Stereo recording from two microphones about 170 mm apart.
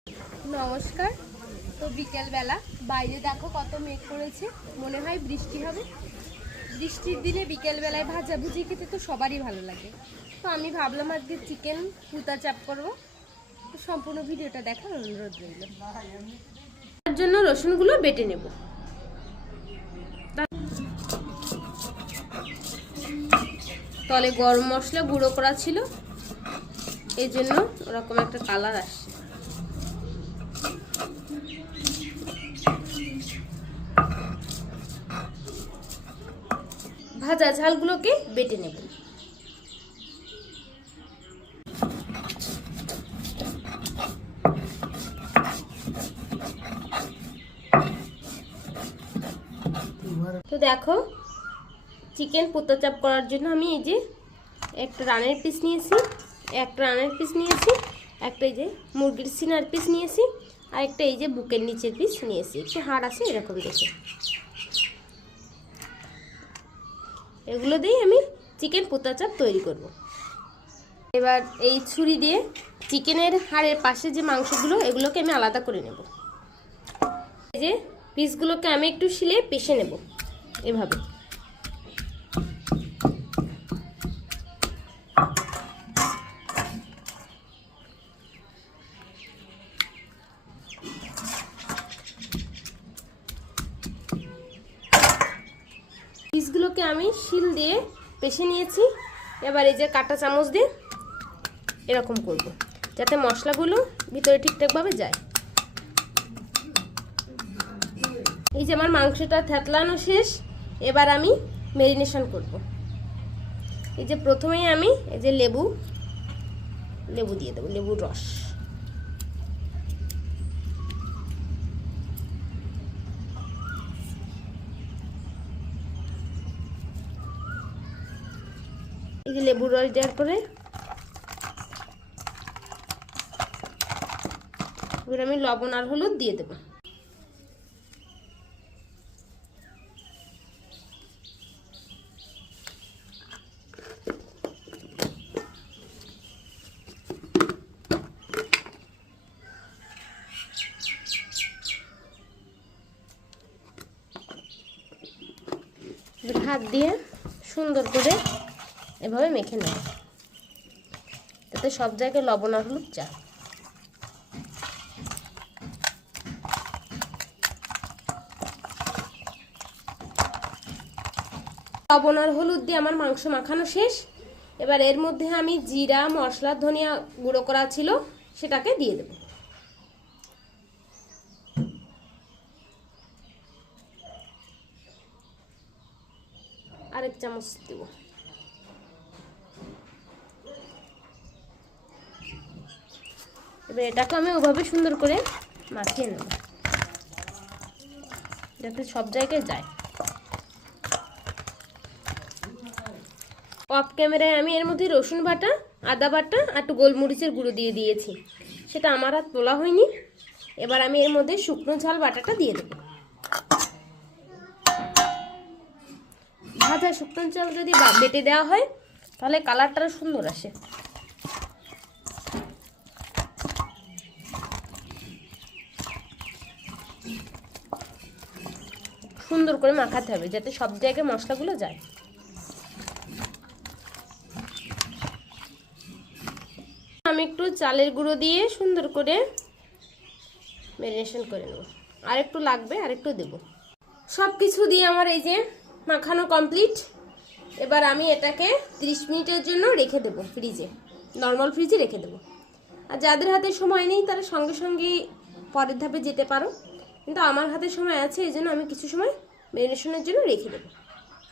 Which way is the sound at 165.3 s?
25° right (ahead or behind).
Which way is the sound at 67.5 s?
5° left (ahead or behind).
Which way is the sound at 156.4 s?
Centre (ahead or behind).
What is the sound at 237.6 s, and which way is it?
A woman's voice, 10° left (ahead or behind).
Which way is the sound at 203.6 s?
10° left (ahead or behind).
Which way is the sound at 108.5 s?
10° left (ahead or behind).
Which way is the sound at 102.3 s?
Centre (ahead or behind).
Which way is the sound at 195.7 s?
5° left (ahead or behind).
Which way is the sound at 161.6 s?
Centre (ahead or behind).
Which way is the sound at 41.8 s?
20° right (ahead or behind).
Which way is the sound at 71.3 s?
10° left (ahead or behind).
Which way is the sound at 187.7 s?
20° left (ahead or behind).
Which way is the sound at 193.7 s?
5° left (ahead or behind).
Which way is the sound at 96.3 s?
15° left (ahead or behind).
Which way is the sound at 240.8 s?
5° left (ahead or behind).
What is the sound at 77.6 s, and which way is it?
A woman's voice, 5° left (ahead or behind).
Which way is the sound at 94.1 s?
5° right (ahead or behind).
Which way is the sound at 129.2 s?
10° left (ahead or behind).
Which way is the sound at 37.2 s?
5° left (ahead or behind).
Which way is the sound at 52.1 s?
10° left (ahead or behind).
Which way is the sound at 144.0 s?
5° left (ahead or behind).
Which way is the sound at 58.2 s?
5° left (ahead or behind).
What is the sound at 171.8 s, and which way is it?
A woman's voice, 15° left (ahead or behind).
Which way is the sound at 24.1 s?
5° left (ahead or behind).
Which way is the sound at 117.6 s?
Centre (ahead or behind).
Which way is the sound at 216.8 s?
15° left (ahead or behind).